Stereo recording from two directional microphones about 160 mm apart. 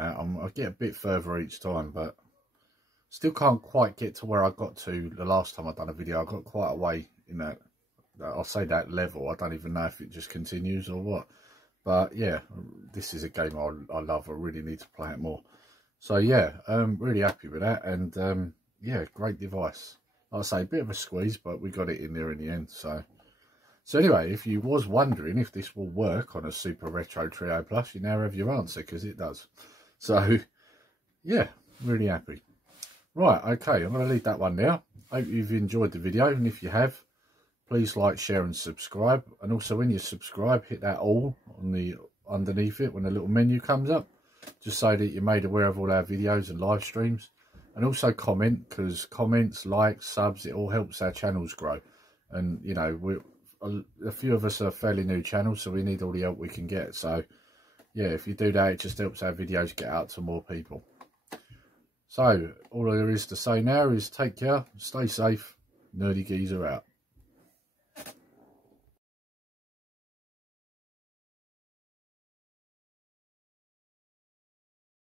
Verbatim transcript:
I'm, I get a bit further each time, but still can't quite get to where I got to the last time I done a video. I got quite a way in that, I'll say that level. I don't even know if it just continues or what. But yeah, this is a game I, I love. I really need to play it more. So yeah, um, really happy with that. And um, yeah, great device. Like I say, a bit of a squeeze, but we got it in there in the end. So so anyway, if you was wondering if this will work on a Super Retro Trio Plus, you now have your answer, because it does. So yeah, really happy. Right, okay, I'm going to leave that one now. Hope you've enjoyed the video, and if you have, please like, share and subscribe. And also when you subscribe, hit that all on the underneath it when the little menu comes up, just so that you're made aware of all our videos and live streams. And also comment, because comments, likes, subs, it all helps our channels grow. And you know, we a, a few of us are fairly new channels, so we need all the help we can get. So yeah, if you do that, it just helps our videos get out to more people. So all there is to say now is take care, stay safe, Nerdy Geezer out.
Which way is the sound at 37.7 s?
20° right (ahead or behind).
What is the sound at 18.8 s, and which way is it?
Speech, 20° right (ahead or behind).